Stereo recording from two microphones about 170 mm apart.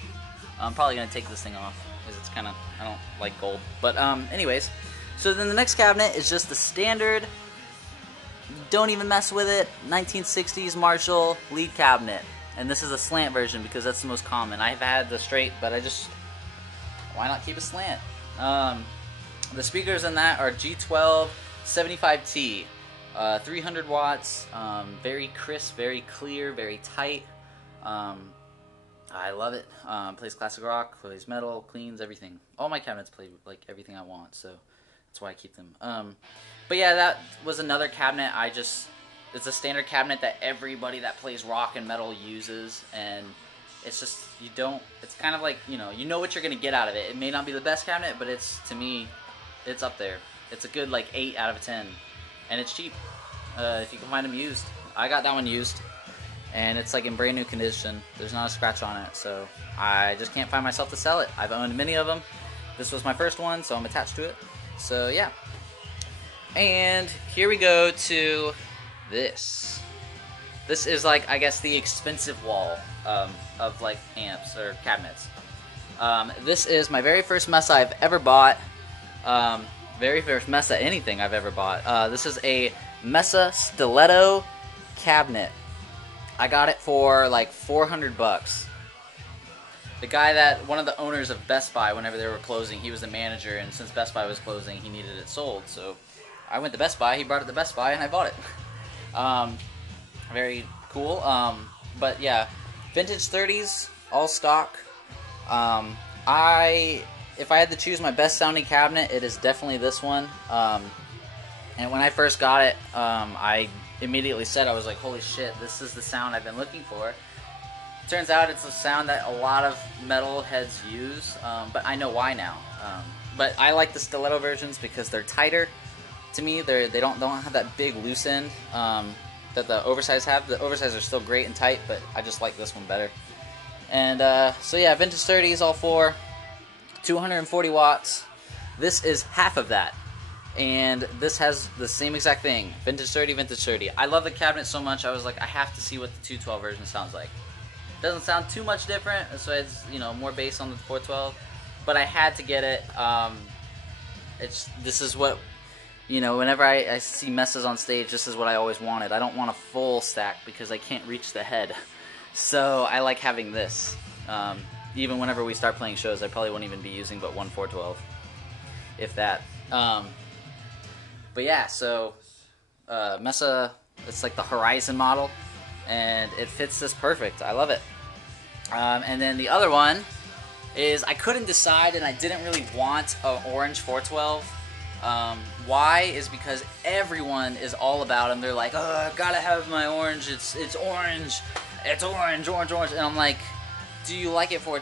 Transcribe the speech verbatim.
I'm probably going to take this thing off, because it's kind of, I don't like gold. But um, anyways, so then the next cabinet is just the standard, don't even mess with it, nineteen sixties Marshall lead cabinet. And this is a slant version, because that's the most common. I've had the straight, but I just, why not keep a slant? Um, the speakers in that are G twelve seventy-five T. Uh, three hundred watts, um, very crisp, very clear, very tight. Um, I love it. Um, plays classic rock, plays metal, cleans everything. All my cabinets play like everything I want, so that's why I keep them. Um, but yeah, that was another cabinet. I just, it's a standard cabinet that everybody that plays rock and metal uses, and it's just, you don't, it's kind of like, you know, you know what you're gonna get out of it. It may not be the best cabinet, but it's, to me, it's up there. It's a good like eight out of ten. And it's cheap, uh, if you can find them used. I got that one used, and it's like in brand new condition. There's not a scratch on it, so I just can't find myself to sell it. I've owned many of them. This was my first one, so I'm attached to it. So yeah. And here we go to this. This is like, I guess, the expensive wall um, of like amps or cabinets. Um, this is my very first Mesa I've ever bought. Um, Very first Mesa anything I've ever bought. Uh, this is a Mesa Stiletto cabinet. I got it for like four hundred bucks. The guy that, one of the owners of Best Buy, whenever they were closing, he was the manager, and since Best Buy was closing, he needed it sold. So I went to Best Buy, he brought it to Best Buy, and I bought it. um, very cool. Um, but yeah, vintage thirties, all stock. Um, I... If I had to choose my best sounding cabinet, it is definitely this one. Um, and when I first got it, um, I immediately said, I was like, holy shit, this is the sound I've been looking for. Turns out it's a sound that a lot of metal heads use, um, but I know why now. Um, but I like the stiletto versions because they're tighter. To me, they're, they don't, don't have that big loose end um, that the oversized have. The oversized are still great and tight, but I just like this one better. And uh, so yeah, vintage thirties, all four. two hundred forty watts. This is half of that, and this has the same exact thing. Vintage thirty, vintage thirty. I love the cabinet so much. I was like, I have to see what the two twelve version sounds like. Doesn't sound too much different, so it's, you know, more bass on the four twelve. But I had to get it. Um, it's this is what, you know, whenever I, I see Mesas on stage, this is what I always wanted. I don't want a full stack because I can't reach the head, so I like having this. Um, Even whenever we start playing shows, I probably won't even be using but one four twelve, if that. Um, but yeah, so uh, Mesa, it's like the Horizon model, and it fits this perfect. I love it. Um, and then the other one is I couldn't decide, and I didn't really want an orange four twelve. Um, why is because everyone is all about them. They're like, oh, I gotta have my orange. It's it's orange. It's orange, orange, orange. And I'm like, do you like it for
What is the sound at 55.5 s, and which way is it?
Speech, 20° left (ahead or behind).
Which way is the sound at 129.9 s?
20° left (ahead or behind).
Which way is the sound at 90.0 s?
Centre (ahead or behind).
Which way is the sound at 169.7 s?
35° left (ahead or behind).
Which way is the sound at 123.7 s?
15° left (ahead or behind).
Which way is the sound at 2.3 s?
5° left (ahead or behind).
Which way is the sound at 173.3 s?
20° left (ahead or behind).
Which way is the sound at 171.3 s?
15° right (ahead or behind).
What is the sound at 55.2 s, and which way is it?
Speech, 40° left (ahead or behind).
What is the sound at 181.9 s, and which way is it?
Speech, 10° right (ahead or behind).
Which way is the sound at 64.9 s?
20° left (ahead or behind).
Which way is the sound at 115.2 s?
10° right (ahead or behind).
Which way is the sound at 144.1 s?
5° right (ahead or behind).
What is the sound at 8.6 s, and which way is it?
Speech, 20° left (ahead or behind).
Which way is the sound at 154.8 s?
30° left (ahead or behind).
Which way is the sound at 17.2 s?
15° right (ahead or behind).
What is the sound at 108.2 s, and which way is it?
Speech, 15° left (ahead or behind).